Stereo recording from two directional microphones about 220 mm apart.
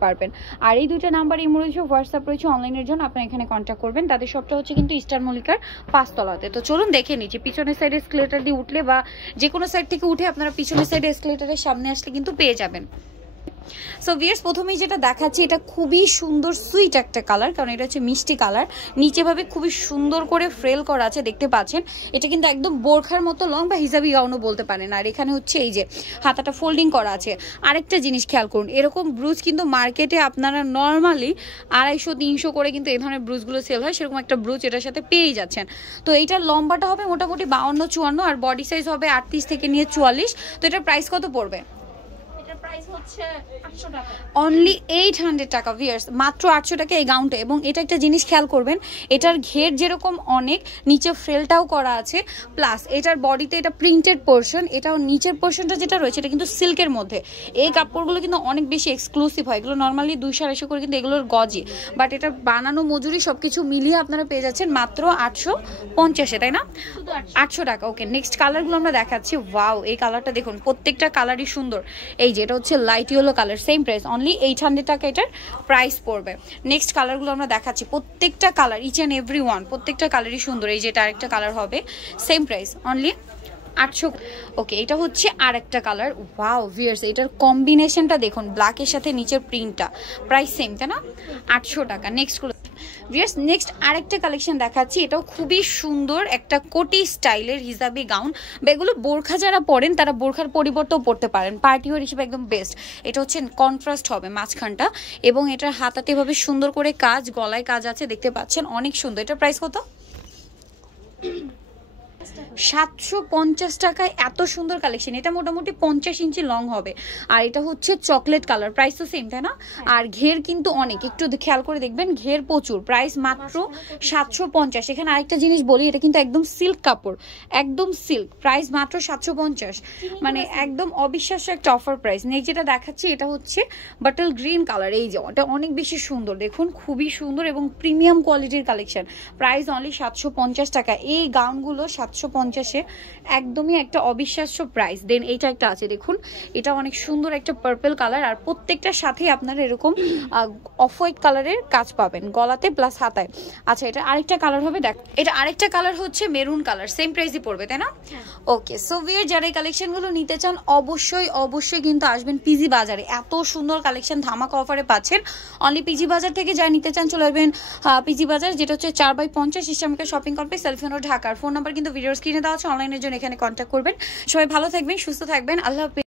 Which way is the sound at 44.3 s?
5° right (ahead or behind).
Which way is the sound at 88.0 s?
10° right (ahead or behind).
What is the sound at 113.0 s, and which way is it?
A woman's voice, 10° right (ahead or behind).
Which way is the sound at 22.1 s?
20° right (ahead or behind).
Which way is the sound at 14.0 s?
10° right (ahead or behind).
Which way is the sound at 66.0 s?
5° right (ahead or behind).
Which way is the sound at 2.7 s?
15° right (ahead or behind).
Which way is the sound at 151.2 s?
5° right (ahead or behind).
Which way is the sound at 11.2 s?
20° right (ahead or behind).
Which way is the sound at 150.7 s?
30° right (ahead or behind).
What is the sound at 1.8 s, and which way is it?
A woman's voice, 25° right (ahead or behind).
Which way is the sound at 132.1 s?
10° right (ahead or behind).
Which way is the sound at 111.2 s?
5° right (ahead or behind).